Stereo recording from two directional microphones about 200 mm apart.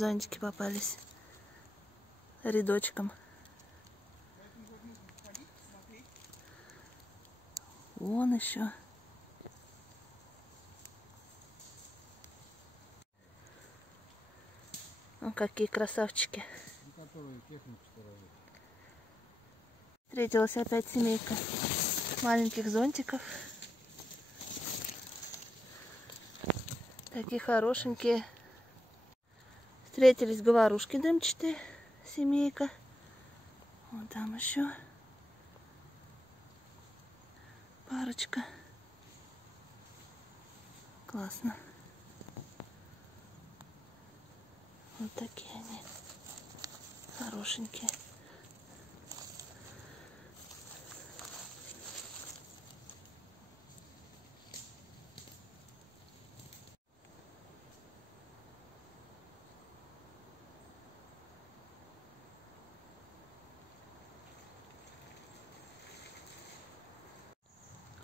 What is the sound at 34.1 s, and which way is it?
Speech, 5° left (ahead or behind).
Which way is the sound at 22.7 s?
Centre (ahead or behind).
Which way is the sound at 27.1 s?
5° left (ahead or behind).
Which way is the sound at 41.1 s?
5° left (ahead or behind).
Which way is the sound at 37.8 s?
Centre (ahead or behind).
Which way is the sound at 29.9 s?
Centre (ahead or behind).